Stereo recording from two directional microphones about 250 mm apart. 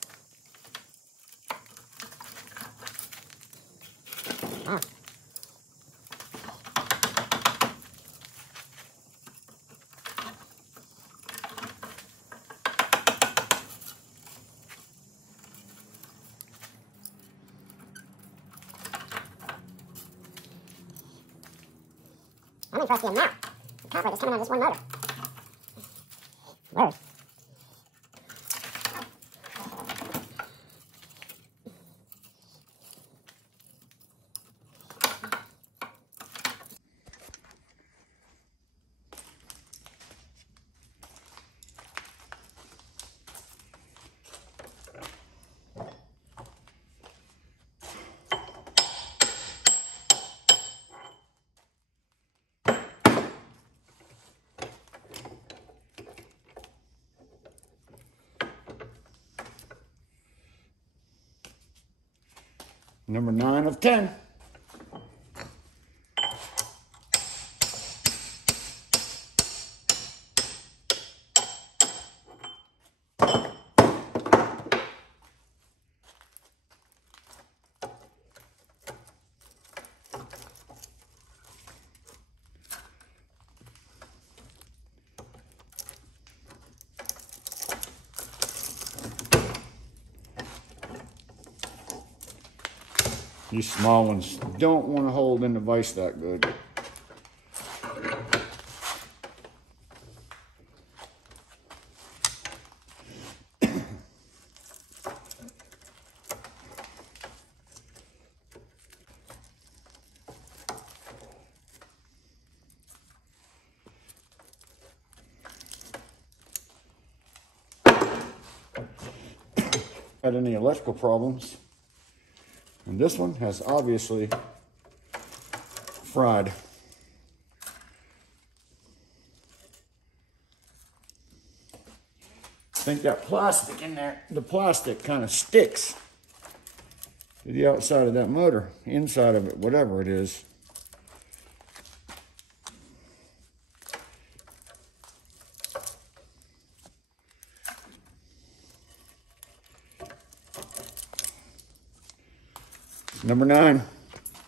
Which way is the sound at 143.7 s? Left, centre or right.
Centre.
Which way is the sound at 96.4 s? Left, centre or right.
Centre.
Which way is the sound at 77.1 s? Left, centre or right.
Centre.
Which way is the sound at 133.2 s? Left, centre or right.
Centre.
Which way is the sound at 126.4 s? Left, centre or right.
Centre.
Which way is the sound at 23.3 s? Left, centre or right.
Centre.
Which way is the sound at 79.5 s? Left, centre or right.
Centre.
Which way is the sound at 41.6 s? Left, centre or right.
Centre.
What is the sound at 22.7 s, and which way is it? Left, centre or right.
Speech, centre.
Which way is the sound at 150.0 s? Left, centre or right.
Centre.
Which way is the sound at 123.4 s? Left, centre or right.
Centre.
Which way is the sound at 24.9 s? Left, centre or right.
Centre.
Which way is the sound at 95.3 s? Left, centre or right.
Right.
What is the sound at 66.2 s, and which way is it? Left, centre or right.
Clock, centre.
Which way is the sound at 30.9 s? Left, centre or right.
Centre.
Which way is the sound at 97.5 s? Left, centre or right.
Centre.